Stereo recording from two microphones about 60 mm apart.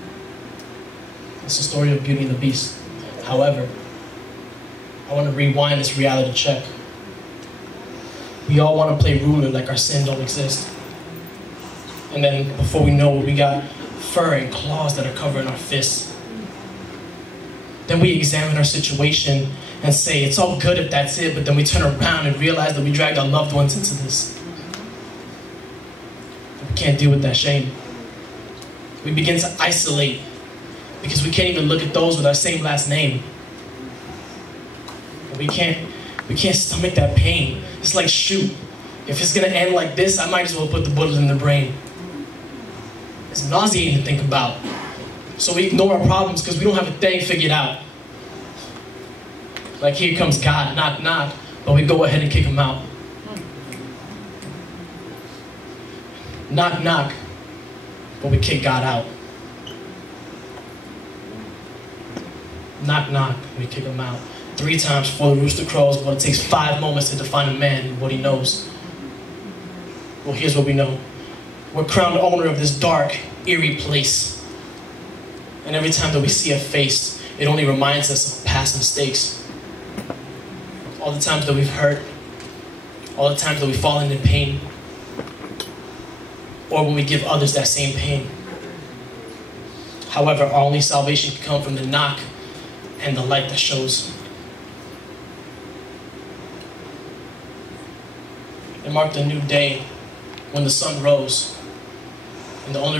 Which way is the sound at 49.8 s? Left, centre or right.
Centre.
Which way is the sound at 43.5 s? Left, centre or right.
Centre.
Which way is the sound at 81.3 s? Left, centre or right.
Centre.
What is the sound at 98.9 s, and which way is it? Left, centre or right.
A man's voice, centre.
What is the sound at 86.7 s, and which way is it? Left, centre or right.
A man's voice, centre.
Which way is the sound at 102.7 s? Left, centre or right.
Centre.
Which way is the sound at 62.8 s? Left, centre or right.
Centre.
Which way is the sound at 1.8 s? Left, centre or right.
Centre.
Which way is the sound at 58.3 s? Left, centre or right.
Centre.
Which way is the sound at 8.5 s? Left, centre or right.
Centre.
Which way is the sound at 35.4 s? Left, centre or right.
Centre.